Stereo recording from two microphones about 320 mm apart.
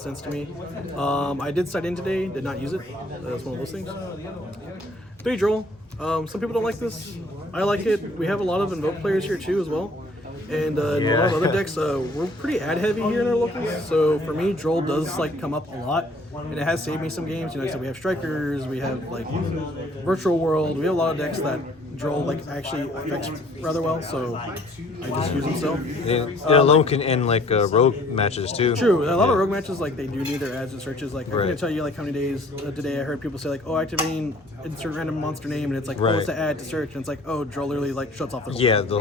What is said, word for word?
sense to me. Um, I did side in today, did not use it. That's one of those things. Three Droll. Um, some people don't like this. I like it. We have a lot of Invoke players here too as well. And uh, in yeah. a lot of other decks, uh, we're pretty ad heavy here in our locals. So for me, Droll does like come up a lot, and it has saved me some games. You know, so we have Strikers, we have like Virtual World. We have a lot of decks that Droll like actually affects rather well. So I just use them still. It, it um, alone can end like uh, rogue matches too. True, a lot yeah. of rogue matches like they do need their ads and searches. Like right. I can tell you like how many days uh, today I heard people say like, oh, activating insert random monster name, and it's like right. oh, it's to add to search, and it's like oh, Droll literally like shuts off the whole yeah. The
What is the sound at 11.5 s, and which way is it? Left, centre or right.
A man's voice, centre.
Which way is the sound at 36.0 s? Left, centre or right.
Centre.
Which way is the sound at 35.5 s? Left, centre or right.
Centre.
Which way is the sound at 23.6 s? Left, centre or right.
Centre.